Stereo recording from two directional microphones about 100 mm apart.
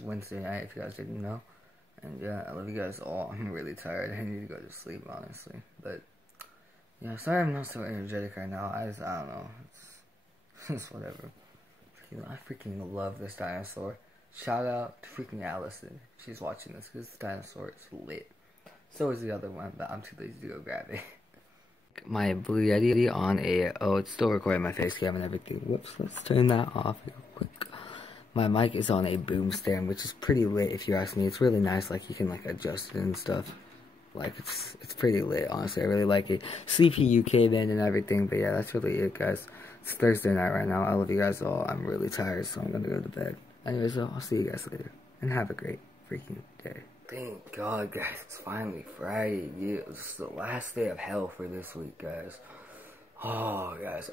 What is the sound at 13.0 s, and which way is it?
Speech, 25° right (ahead or behind).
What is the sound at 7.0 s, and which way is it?
Speech, 20° right (ahead or behind).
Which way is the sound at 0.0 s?
30° right (ahead or behind).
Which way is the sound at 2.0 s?
20° right (ahead or behind).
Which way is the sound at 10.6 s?
35° right (ahead or behind).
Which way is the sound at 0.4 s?
15° right (ahead or behind).